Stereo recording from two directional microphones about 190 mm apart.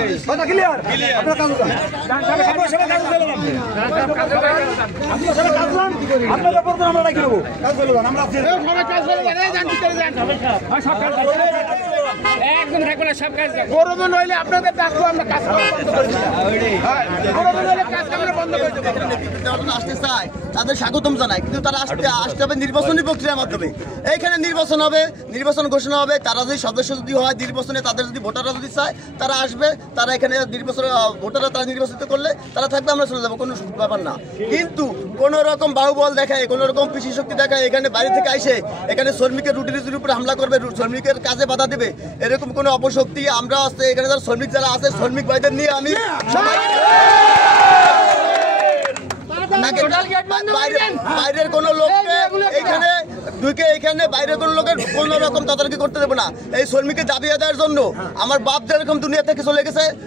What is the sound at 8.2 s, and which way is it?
A man's voice, 60° right (ahead or behind).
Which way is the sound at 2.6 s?
55° left (ahead or behind).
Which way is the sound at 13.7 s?
10° left (ahead or behind).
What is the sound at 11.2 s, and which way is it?
Speech, 30° right (ahead or behind).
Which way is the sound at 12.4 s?
55° right (ahead or behind).